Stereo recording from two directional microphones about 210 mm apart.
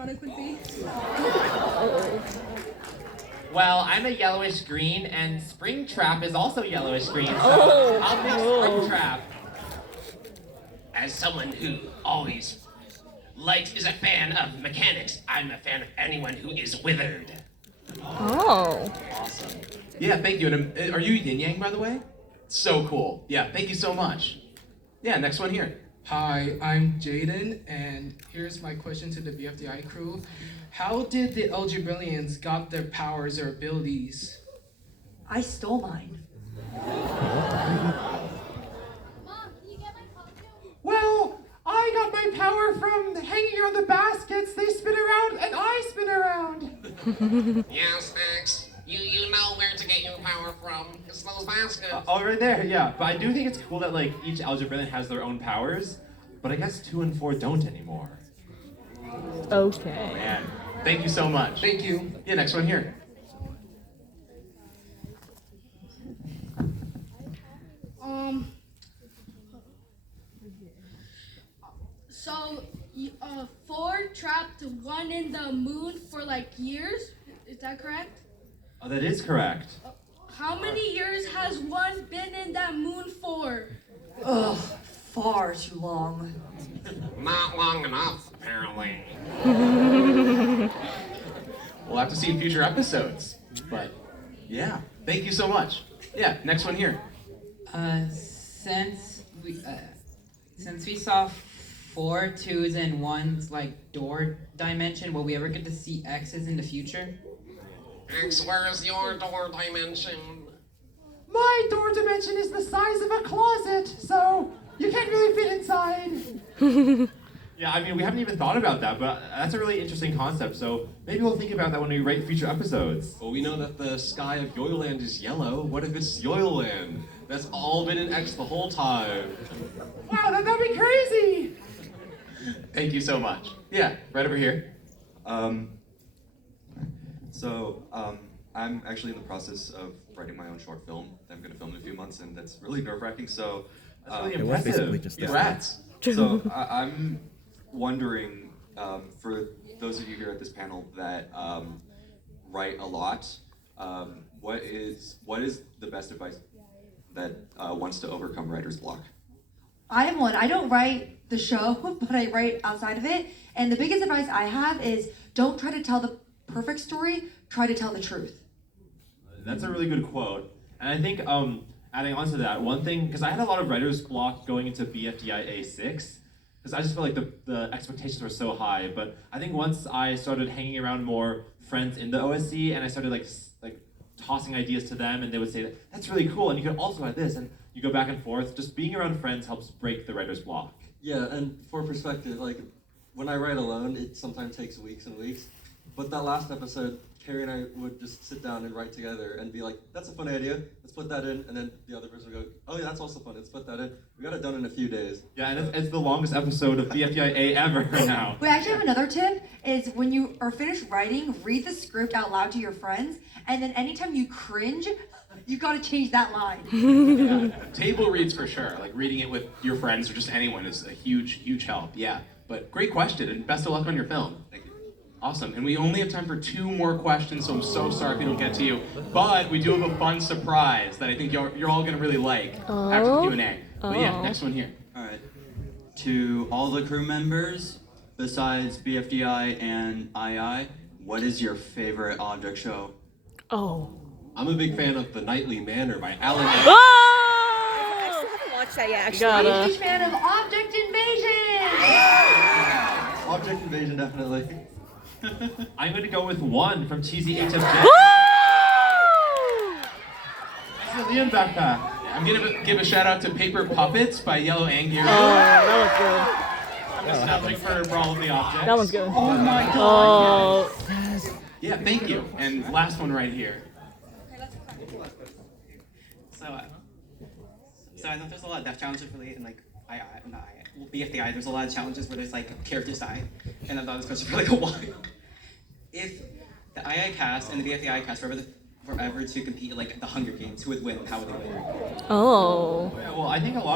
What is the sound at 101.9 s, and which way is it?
Speech, 10° left (ahead or behind).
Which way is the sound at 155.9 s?
10° left (ahead or behind).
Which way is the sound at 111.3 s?
10° left (ahead or behind).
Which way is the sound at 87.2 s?
10° left (ahead or behind).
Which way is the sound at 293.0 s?
10° left (ahead or behind).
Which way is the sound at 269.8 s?
Centre (ahead or behind).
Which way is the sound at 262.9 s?
10° left (ahead or behind).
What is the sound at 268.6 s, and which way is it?
A man's voice, 10° left (ahead or behind).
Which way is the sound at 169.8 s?
10° left (ahead or behind).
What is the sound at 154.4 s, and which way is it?
Speech, 15° left (ahead or behind).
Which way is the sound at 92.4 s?
10° left (ahead or behind).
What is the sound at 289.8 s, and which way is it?
A man's voice, 10° left (ahead or behind).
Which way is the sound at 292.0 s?
Centre (ahead or behind).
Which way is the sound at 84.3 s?
10° left (ahead or behind).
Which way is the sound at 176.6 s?
10° left (ahead or behind).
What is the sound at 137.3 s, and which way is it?
Speech, 10° left (ahead or behind).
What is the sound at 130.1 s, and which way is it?
A woman's voice, 10° left (ahead or behind).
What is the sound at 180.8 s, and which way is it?
Speech, 10° left (ahead or behind).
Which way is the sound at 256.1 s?
10° left (ahead or behind).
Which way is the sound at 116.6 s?
Centre (ahead or behind).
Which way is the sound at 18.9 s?
55° left (ahead or behind).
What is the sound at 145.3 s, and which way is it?
Speech, 10° left (ahead or behind).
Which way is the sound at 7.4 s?
50° right (ahead or behind).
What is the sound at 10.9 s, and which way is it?
A man's voice, 10° left (ahead or behind).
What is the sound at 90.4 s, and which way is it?
Chatter, centre (ahead or behind).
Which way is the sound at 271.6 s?
15° left (ahead or behind).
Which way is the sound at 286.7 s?
10° left (ahead or behind).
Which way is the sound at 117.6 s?
10° left (ahead or behind).